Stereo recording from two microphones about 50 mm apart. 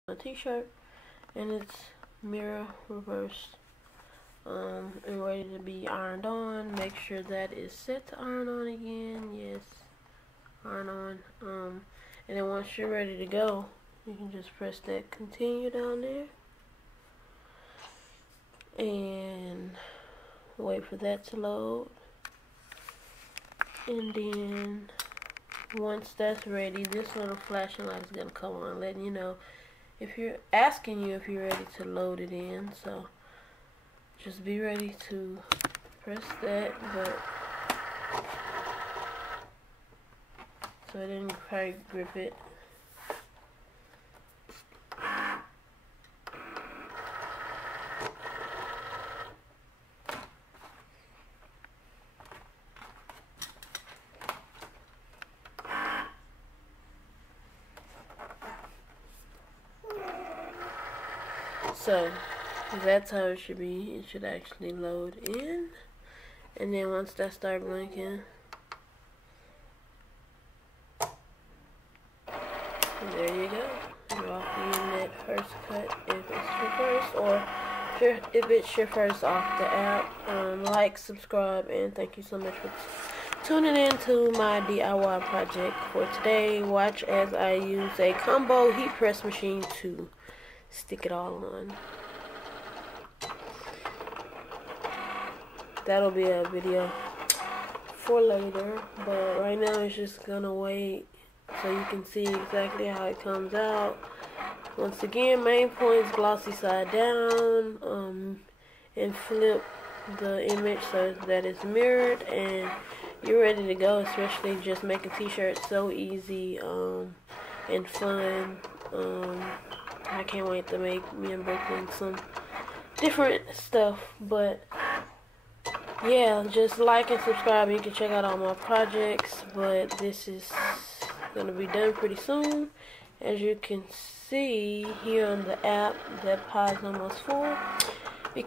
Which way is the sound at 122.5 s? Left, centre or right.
Centre.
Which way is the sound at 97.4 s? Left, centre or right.
Left.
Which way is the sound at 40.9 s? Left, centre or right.
Centre.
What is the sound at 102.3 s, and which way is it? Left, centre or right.
Speech, left.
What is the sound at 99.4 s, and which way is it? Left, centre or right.
Speech, left.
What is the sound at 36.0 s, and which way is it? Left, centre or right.
Speech, centre.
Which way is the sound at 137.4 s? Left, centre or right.
Right.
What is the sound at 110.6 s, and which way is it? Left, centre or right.
Speech, left.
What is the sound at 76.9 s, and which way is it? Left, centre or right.
Speech, centre.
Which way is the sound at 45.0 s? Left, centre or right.
Right.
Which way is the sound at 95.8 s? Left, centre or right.
Left.